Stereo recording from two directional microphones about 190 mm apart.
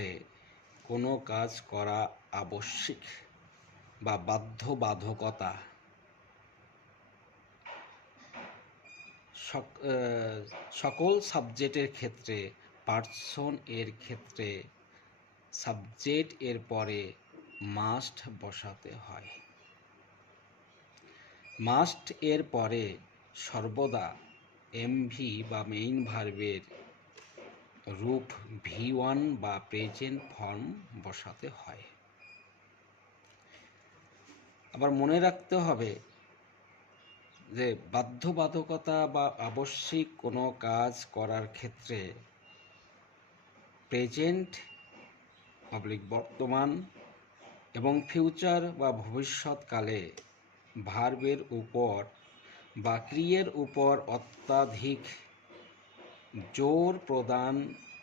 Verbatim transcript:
কোনো কাজ করা আবশ্যিক বা বাধ্যবাধকতা সকল সাবজেক্টের ক্ষেত্রে পার্সন এর ক্ষেত্রে সাবজেক্ট এর পরে মাস্ট বসাতে হয়। মাস্ট এর পরে সর্বদা এমভি বা মেইন ভার্বের রূপ ভি ওয়ান বা প্রেজেন্ট ফর্ম বসাতে হয়। আবার মনে রাখতে হবে যে বাধ্যবাধকতা বা আবশ্যিক কোনো কাজ করার ক্ষেত্রে প্রেজেন্ট অবলিক বর্তমান এবং ফিউচার বা ভবিষ্যৎকালে ভার্বের উপর বা ক্রিয়ার উপর অত্যাধিক জোর প্রদান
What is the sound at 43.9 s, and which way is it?
Speech, 60° left (ahead or behind).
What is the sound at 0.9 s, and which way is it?
Speech, 55° left (ahead or behind).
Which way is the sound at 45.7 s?
60° left (ahead or behind).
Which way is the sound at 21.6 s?
55° left (ahead or behind).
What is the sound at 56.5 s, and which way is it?
Speech, 55° left (ahead or behind).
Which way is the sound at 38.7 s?
60° left (ahead or behind).